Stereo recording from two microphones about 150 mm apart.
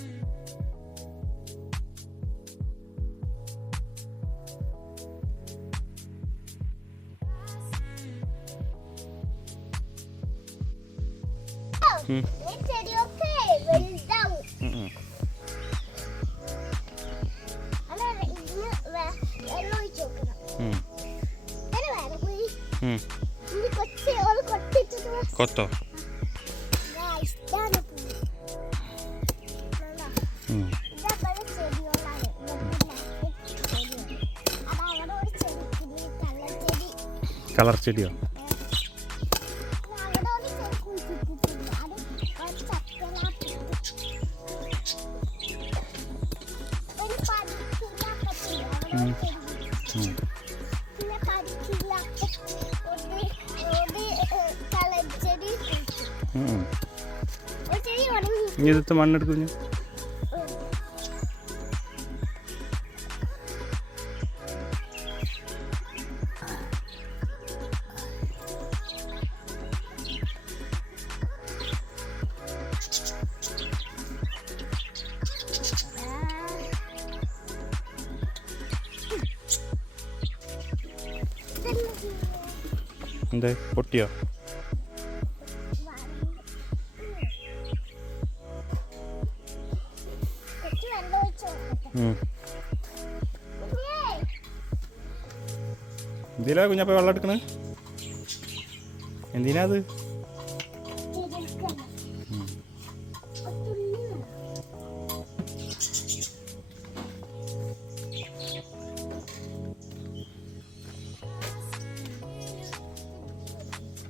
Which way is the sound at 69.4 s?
5° right (ahead or behind).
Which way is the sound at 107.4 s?
5° right (ahead or behind).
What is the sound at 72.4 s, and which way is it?
Music, centre (ahead or behind).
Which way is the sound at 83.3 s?
10° left (ahead or behind).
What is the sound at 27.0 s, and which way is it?
Music, 25° left (ahead or behind).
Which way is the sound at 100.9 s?
5° right (ahead or behind).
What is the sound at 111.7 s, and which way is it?
Music, 5° right (ahead or behind).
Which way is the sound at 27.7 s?
Centre (ahead or behind).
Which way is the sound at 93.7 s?
5° left (ahead or behind).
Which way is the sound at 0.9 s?
5° right (ahead or behind).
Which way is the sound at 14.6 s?
15° right (ahead or behind).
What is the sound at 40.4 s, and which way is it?
Music, 5° right (ahead or behind).